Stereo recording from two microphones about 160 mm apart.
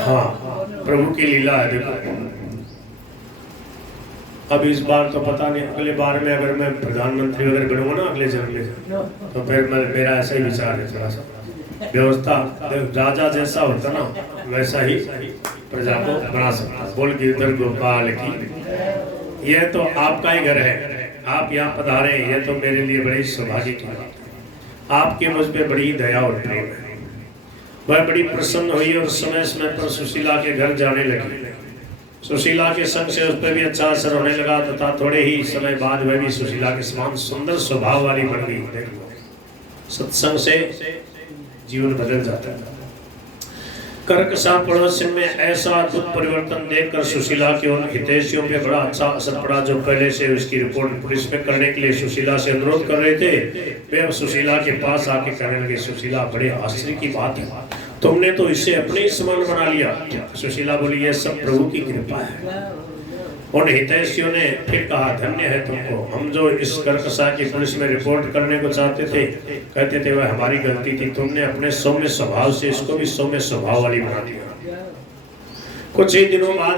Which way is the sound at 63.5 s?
40° right (ahead or behind).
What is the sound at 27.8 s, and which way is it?
A man's voice, 40° right (ahead or behind).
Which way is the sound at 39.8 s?
40° right (ahead or behind).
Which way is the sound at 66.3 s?
40° right (ahead or behind).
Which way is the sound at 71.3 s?
40° right (ahead or behind).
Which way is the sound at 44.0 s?
40° right (ahead or behind).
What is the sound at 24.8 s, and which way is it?
A man's voice, 40° right (ahead or behind).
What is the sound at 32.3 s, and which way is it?
A man's voice, 40° right (ahead or behind).